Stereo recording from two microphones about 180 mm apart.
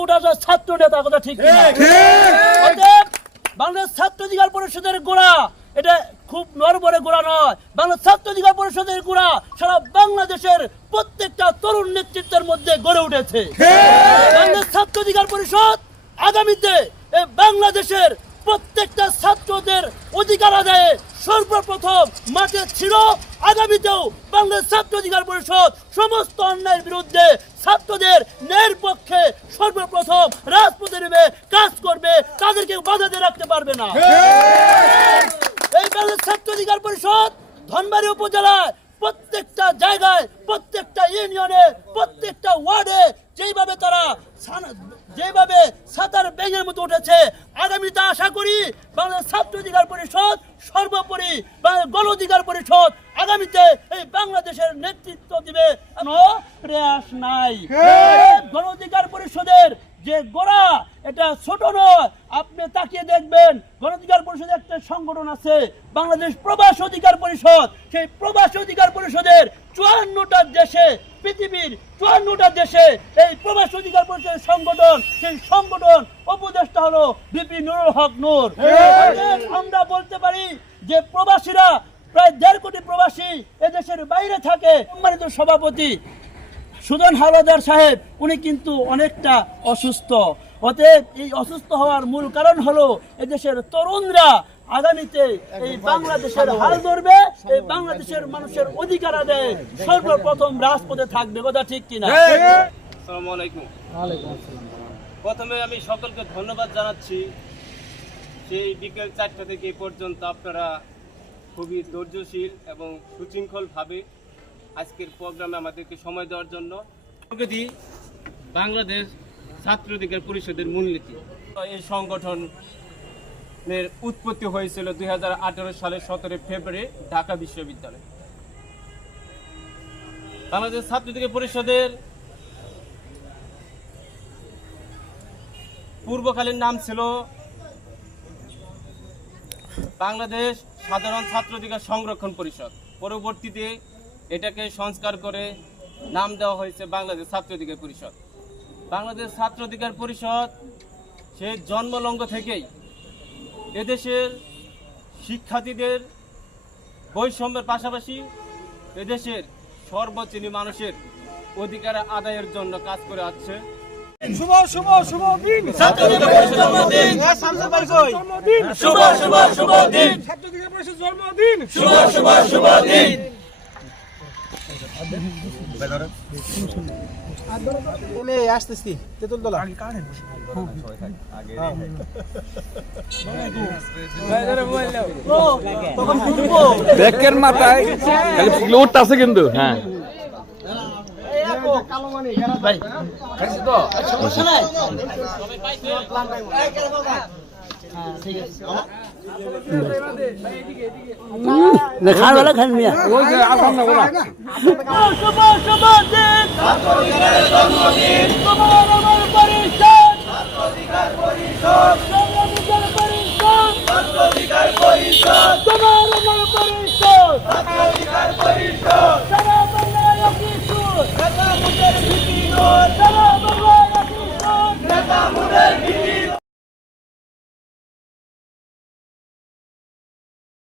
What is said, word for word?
ছাত্র নেতা কথা ঠিক বাংলাদেশ ছাত্র অধিকার পরিষদের গোড়া এটা খুব নরবরে গোড়া নয়। বাংলাদেশ ছাত্র অধিকার পরিষদের গোড়া সারা বাংলাদেশের প্রত্যেকটা তরুণ নেতৃত্বের মধ্যে গড়ে উঠেছে। বাংলাদেশ ছাত্র অধিকার পরিষদ আগামীতে এই বাংলাদেশের প্রত্যেকটা ছাত্রদের অধিকার আদায়ে সর্বপ্রথম মাঠে ছিল। আগামীতেও বাংলাদেশ ছাত্র অধিকার পরিষদ সমস্ত অন্যায়ের বিরুদ্ধে ছাত্রদের ন্যায়ের পক্ষে সর্বপ্রথম রাজপথে নেমে কাজ করবে, তাদেরকে বাধা দিয়ে রাখতে পারবে না। এই বাংলাদেশ ছাত্র অধিকার পরিষদ ধনবাড়ী উপজেলায় প্রত্যেকটা জায়গায়, প্রত্যেকটা ইউনিয়নে, প্রত্যেকটা ওয়ার্ডে যেইভাবে তারা যেভাবে সাঁতার ব্যাঙের মতো উঠেছে, আগামীতে আশা করি বাংলাদেশ ছাত্র অধিকার পরিষদ সর্বোপরি গণ অধিকার পরিষদ আগামীতে এই বাংলাদেশের নেতৃত্ব দিবে প্রয়াস নাই। গণ অধিকার পরিষদের যে গোড়া এটা ছোট নয়। আপনি তাকিয়ে দেখবেন গণ অধিকার পরিষদের একটা সংগঠন আছে বাংলাদেশ প্রবাস অধিকার পরিষদ। সেই প্রবাস অধিকার পরিষদের চুয়ান্নটা দেশে, পৃথিবীর চুয়ান্নটা দেশে এই প্রবাস অধিকার পরিষদের সংগঠন, সেই সংগঠন উপদেষ্টা হলো বিপি নুরুল হক নূর। আমরা বলতে পারি যে প্রবাসীরা প্রায় দেড় কোটি প্রবাসী এদেশের বাইরে থাকে। সম্মানিত সভাপতি সুজন হাওলাদার সাহেব উনি কিন্তু অনেকটা অসুস্থ। অতএব এই অসুস্থ হওয়ার মূল কারণ হলো এদেশের তরুণরা আগামীতে এই বাংলাদেশের হাল ধরবে, এই বাংলাদেশের মানুষের অধিকার আদায়ে সর্বপ্রথম রাজপথে থাকবে। কথা ঠিক কিনা? আসসালামু আলাইকুম। ওয়ালাইকুম আসসালাম। প্রথমে আমি সকলকে ধন্যবাদ জানাচ্ছি। সেই বিকেল চারটা থেকে এই পর্যন্ত আপনারা খুবই ধৈর্যশীল এবং সুশৃঙ্খলভাবে আজকের প্রোগ্রামে আমাদেরকে সময় দেওয়ার জন্য। প্রগতি বাংলাদেশ ছাত্র অধিকার পরিষদের মূলনীতি। এই সংগঠনের উৎপত্তি হয়েছিল দুই হাজার আঠারো সালের সতেরোই ফেব্রুয়ারি ঢাকা বিশ্ববিদ্যালয়ে। বাংলাদেশ ছাত্র অধিকার পরিষদের পূর্বকালীন নাম ছিল বাংলাদেশ সাধারণ ছাত্র অধিকার সংরক্ষণ পরিষদ। পরবর্তীতে এটাকে সংস্কার করে নাম দেওয়া হয়েছে বাংলাদেশ ছাত্র অধিকার পরিষদ। বাংলাদেশ ছাত্র অধিকার পরিষদ সে জন্মলগ্ন থেকেই এদেশের শিক্ষার্থীদের বৈষম্যের পাশাপাশি এদেশের সর্বশ্রেণী মানুষের অধিকার আদায়ের জন্য কাজ করে আসছে। শুভ শুভ শুভ দিন ছাত্র অধিকার পরিষদ জন্মদিন। শুভ শুভ শুভ দিন ছাত্র অধিকার পরিষদ জন্মদিন। শুভ শুভ শুভ দিন। আসতেছি তেতুলতলা ব্যাকের মাথায় লোট আছে কিন্তু। হ্যাঁ ভাই তো সমস্যা নাই।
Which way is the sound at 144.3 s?
Centre (ahead or behind).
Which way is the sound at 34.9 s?
55° right (ahead or behind).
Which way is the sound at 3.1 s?
60° right (ahead or behind).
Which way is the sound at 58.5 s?
30° left (ahead or behind).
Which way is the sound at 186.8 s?
15° right (ahead or behind).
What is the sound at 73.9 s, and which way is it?
A man's voice, 25° left (ahead or behind).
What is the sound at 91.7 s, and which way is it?
Speech, centre (ahead or behind).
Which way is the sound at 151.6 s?
5° right (ahead or behind).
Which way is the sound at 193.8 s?
20° left (ahead or behind).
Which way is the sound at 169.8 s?
65° left (ahead or behind).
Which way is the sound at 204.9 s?
15° left (ahead or behind).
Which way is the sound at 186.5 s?
5° left (ahead or behind).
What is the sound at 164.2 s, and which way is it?
Speech, 50° left (ahead or behind).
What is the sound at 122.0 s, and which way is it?
A man's voice, 5° right (ahead or behind).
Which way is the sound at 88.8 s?
70° left (ahead or behind).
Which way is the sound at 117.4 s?
90° left.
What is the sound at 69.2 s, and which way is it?
A man's voice, 70° left (ahead or behind).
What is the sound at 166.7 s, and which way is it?
A man's voice, 5° right (ahead or behind).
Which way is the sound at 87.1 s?
55° left (ahead or behind).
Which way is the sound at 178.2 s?
25° left (ahead or behind).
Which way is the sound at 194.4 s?
35° left (ahead or behind).